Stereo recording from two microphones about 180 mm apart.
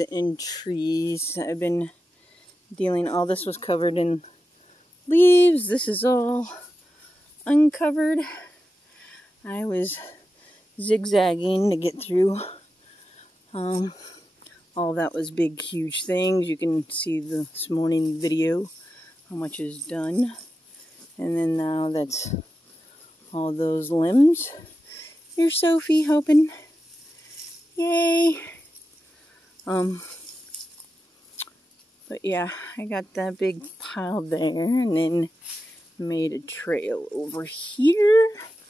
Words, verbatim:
in trees. I've been dealing, all this was covered in leaves. This is all uncovered. I was zigzagging to get through. Um, all that was big, huge things. You can see the, this morning video, how much is done. And then now that's all those limbs. Here's Sophie hoping. Yay! Um, but yeah, I got that big pile there and then made a trail over here.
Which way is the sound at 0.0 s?
20° left (ahead or behind).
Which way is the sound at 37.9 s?
20° left (ahead or behind).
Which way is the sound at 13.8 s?
20° left (ahead or behind).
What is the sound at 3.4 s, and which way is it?
Speech, 35° left (ahead or behind).